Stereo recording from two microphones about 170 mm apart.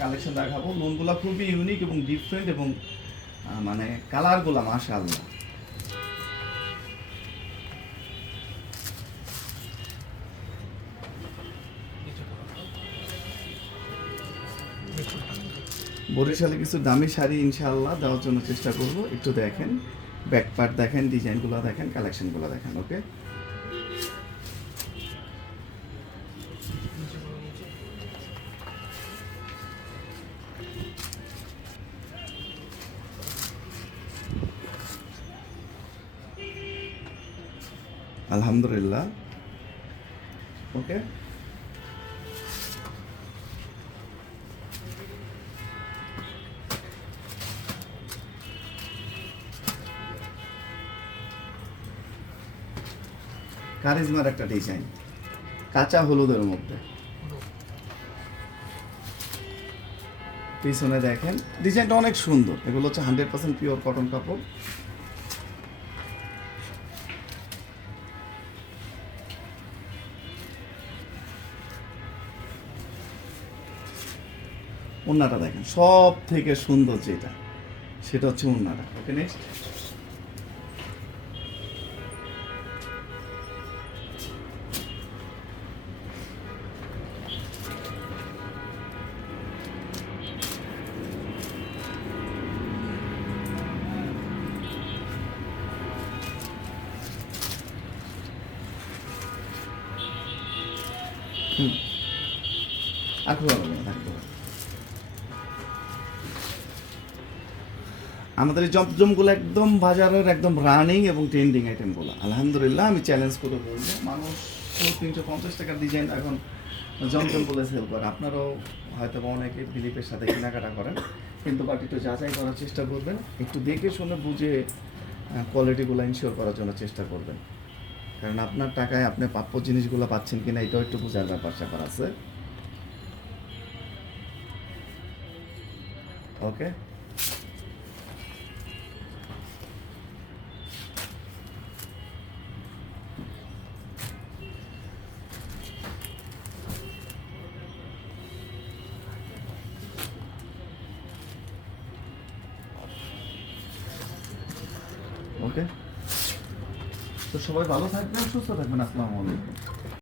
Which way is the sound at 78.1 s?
70° left (ahead or behind).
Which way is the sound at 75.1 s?
55° left (ahead or behind).